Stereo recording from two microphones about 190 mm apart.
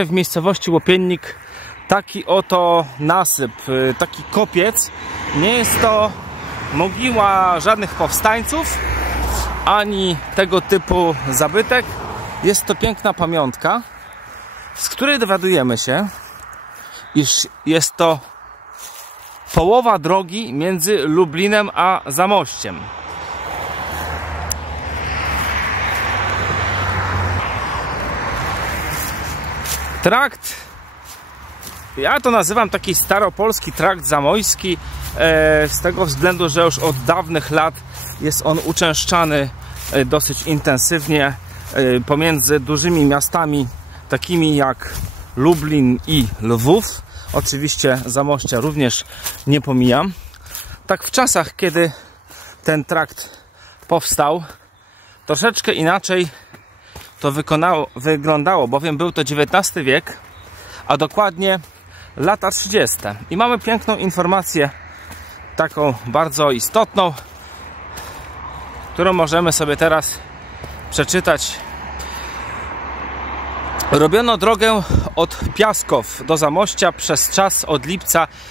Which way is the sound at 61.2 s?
20° right (ahead or behind).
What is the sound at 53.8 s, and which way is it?
Speech, 5° right (ahead or behind).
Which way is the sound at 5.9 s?
10° right (ahead or behind).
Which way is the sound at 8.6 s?
55° left (ahead or behind).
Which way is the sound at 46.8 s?
20° right (ahead or behind).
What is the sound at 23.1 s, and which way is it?
Vehicle, 40° right (ahead or behind).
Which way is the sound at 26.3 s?
30° right (ahead or behind).